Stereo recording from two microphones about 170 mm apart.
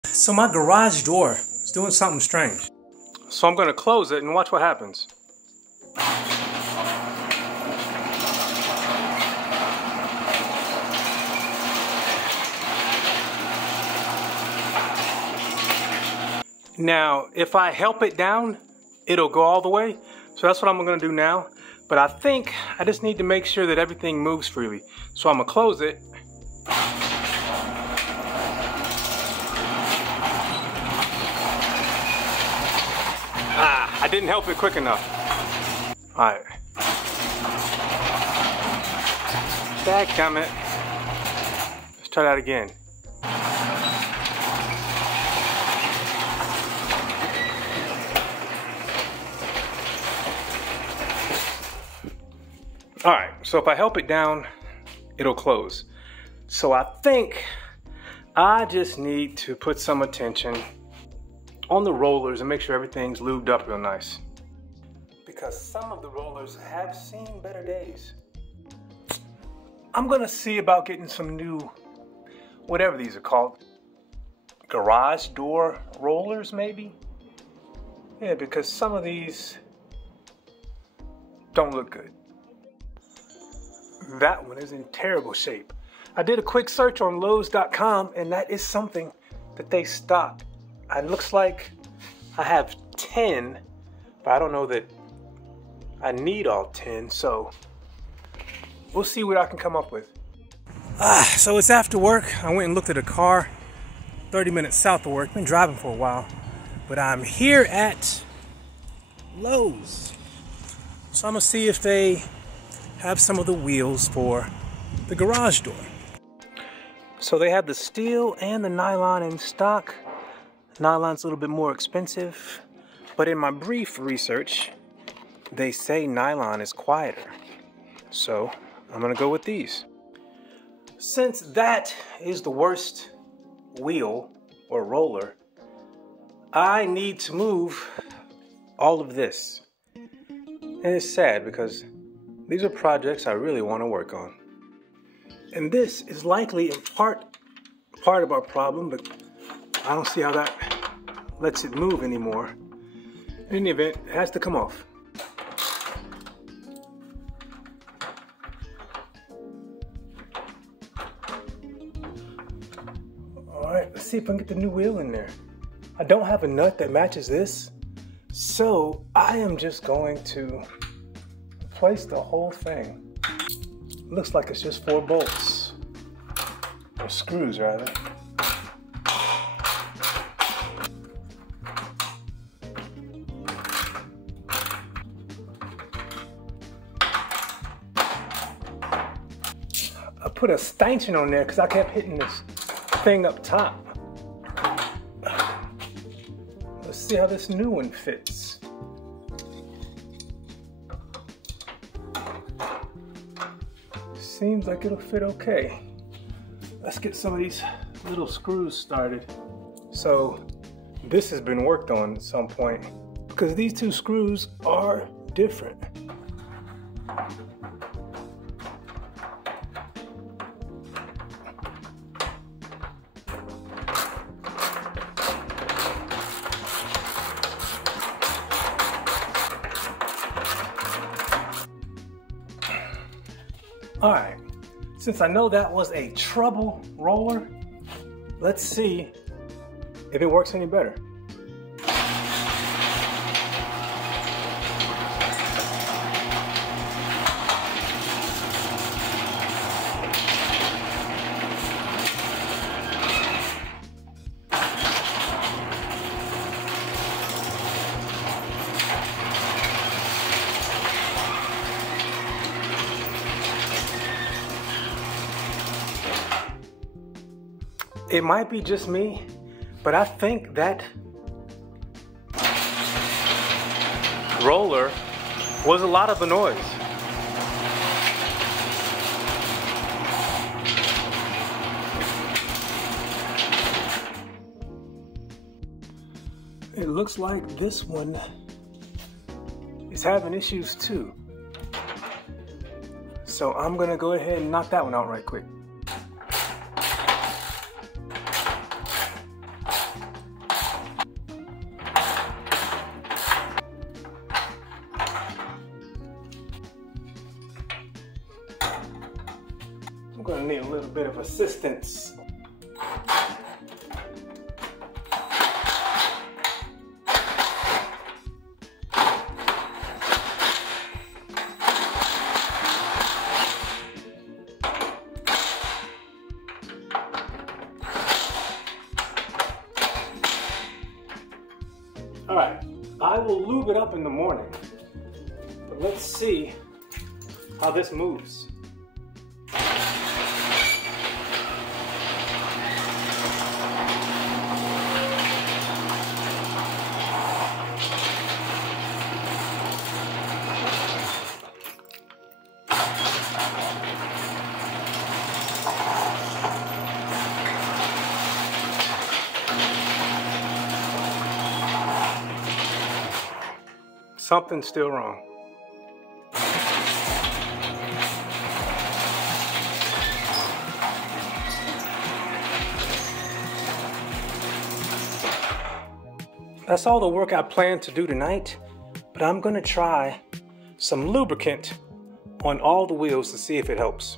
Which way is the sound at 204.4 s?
70° right (ahead or behind).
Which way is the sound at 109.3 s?
50° right (ahead or behind).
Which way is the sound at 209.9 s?
60° right (ahead or behind).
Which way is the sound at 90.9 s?
15° left (ahead or behind).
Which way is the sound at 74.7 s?
Centre (ahead or behind).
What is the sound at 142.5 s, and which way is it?
Speech, 10° left (ahead or behind).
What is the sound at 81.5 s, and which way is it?
Speech, 5° left (ahead or behind).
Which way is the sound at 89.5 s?
15° left (ahead or behind).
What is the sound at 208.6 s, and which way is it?
Speech, 30° right (ahead or behind).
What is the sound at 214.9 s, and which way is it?
Speech, 45° right (ahead or behind).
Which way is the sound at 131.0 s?
5° left (ahead or behind).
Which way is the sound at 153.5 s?
30° left (ahead or behind).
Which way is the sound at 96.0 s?
Centre (ahead or behind).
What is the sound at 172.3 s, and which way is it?
Speech, 65° right (ahead or behind).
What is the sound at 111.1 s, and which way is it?
Speech, 5° left (ahead or behind).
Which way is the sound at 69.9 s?
5° left (ahead or behind).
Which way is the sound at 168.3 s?
40° right (ahead or behind).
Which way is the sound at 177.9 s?
Centre (ahead or behind).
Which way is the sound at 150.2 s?
20° left (ahead or behind).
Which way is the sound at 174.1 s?
50° right (ahead or behind).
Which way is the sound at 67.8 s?
5° left (ahead or behind).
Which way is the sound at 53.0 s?
Centre (ahead or behind).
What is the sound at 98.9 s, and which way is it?
Speech, 10° left (ahead or behind).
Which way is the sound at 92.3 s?
Centre (ahead or behind).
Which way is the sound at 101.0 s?
Centre (ahead or behind).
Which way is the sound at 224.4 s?
Centre (ahead or behind).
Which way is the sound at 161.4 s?
Centre (ahead or behind).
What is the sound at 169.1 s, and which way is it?
Speech, 55° right (ahead or behind).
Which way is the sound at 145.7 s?
15° left (ahead or behind).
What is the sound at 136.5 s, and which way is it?
Speech, 5° left (ahead or behind).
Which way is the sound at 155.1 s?
Centre (ahead or behind).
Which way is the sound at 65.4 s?
Centre (ahead or behind).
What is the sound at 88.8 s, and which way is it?
Speech, centre (ahead or behind).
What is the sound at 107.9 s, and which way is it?
Speech, 20° right (ahead or behind).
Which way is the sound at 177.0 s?
45° right (ahead or behind).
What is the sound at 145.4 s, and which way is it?
Music, centre (ahead or behind).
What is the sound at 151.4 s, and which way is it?
Speech, 20° left (ahead or behind).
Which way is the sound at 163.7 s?
60° right (ahead or behind).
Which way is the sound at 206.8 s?
55° right (ahead or behind).